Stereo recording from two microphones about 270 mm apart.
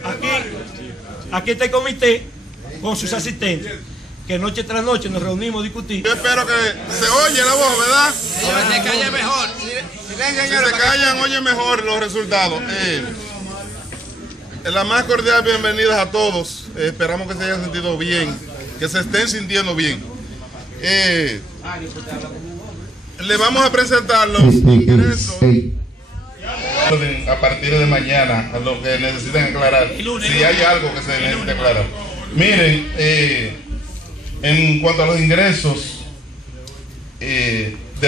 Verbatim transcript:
Aquí, aquí está el comité con sus asistentes, que noche tras noche nos reunimos a discutir. Yo espero que se oye la voz, ¿verdad? Que se calle mejor. Si se callan, oye mejor los resultados. Eh, la más cordial bienvenidas a todos. Eh, esperamos que se hayan sentido bien, que se estén sintiendo bien. Eh, le vamos a presentar los ingresos a partir de mañana, a lo que necesiten aclarar, si hay algo que se necesite aclarar. Miren, eh, en cuanto a los ingresos, eh,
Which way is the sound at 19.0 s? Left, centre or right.
Centre.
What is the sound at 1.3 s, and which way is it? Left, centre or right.
A man's voice, centre.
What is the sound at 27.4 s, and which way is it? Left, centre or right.
A man's voice, centre.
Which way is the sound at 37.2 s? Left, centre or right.
Centre.